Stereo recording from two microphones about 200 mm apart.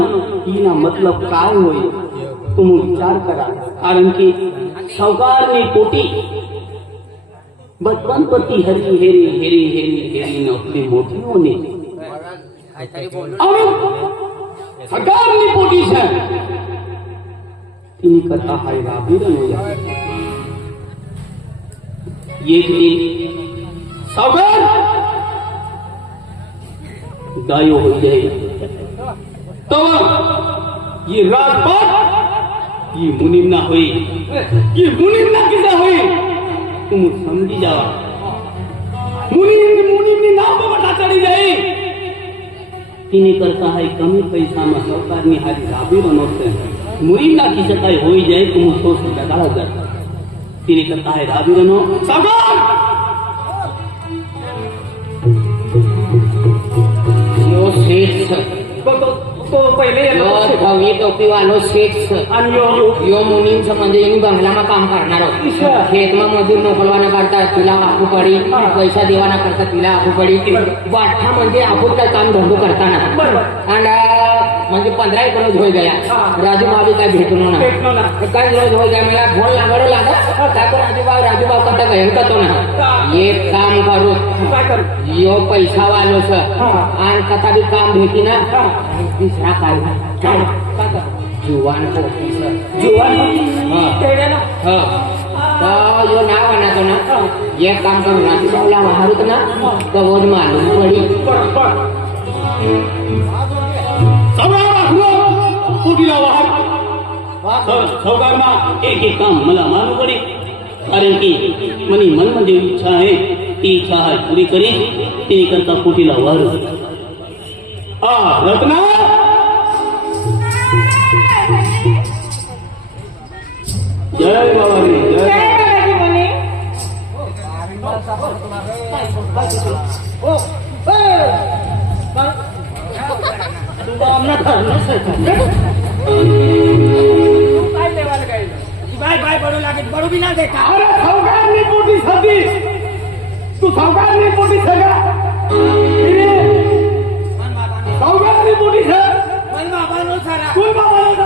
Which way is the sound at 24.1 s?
25° right (ahead or behind).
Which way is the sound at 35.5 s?
35° right (ahead or behind).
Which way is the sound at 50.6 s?
30° right (ahead or behind).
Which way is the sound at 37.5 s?
35° right (ahead or behind).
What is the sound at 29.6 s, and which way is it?
A man's voice, 25° right (ahead or behind).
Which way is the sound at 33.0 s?
35° right (ahead or behind).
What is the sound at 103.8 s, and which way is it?
Music, 30° right (ahead or behind).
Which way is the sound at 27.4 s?
25° right (ahead or behind).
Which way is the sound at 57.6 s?
30° right (ahead or behind).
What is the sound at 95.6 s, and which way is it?
A man's voice, 30° right (ahead or behind).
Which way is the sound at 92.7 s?
35° right (ahead or behind).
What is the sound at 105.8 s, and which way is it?
A man's voice, 35° right (ahead or behind).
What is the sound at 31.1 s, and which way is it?
A man's voice, 35° right (ahead or behind).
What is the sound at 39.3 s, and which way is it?
Speech, 30° right (ahead or behind).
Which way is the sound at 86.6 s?
30° right (ahead or behind).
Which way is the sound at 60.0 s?
35° right (ahead or behind).